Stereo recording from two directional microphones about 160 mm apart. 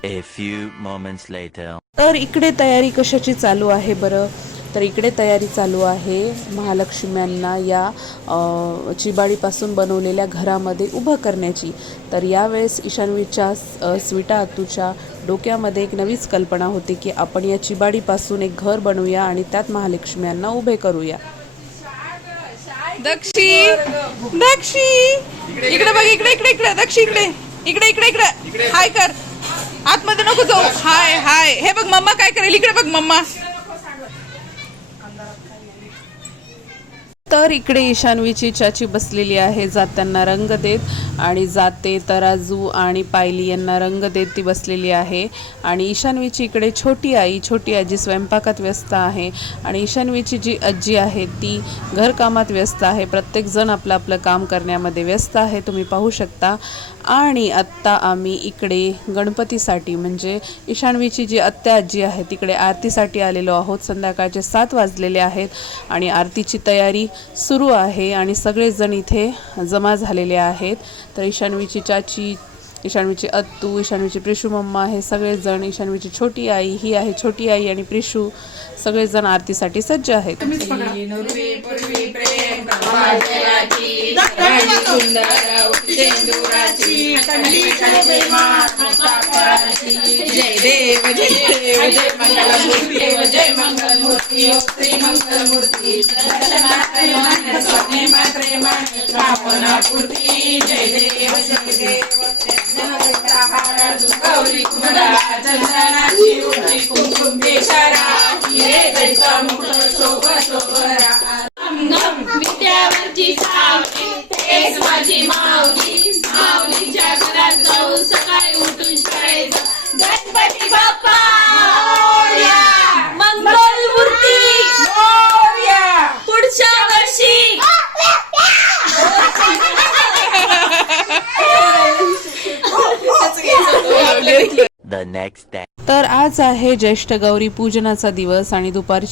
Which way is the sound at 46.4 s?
40° left (ahead or behind).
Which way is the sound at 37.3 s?
50° left (ahead or behind).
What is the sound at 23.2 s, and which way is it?
A woman's voice, centre (ahead or behind).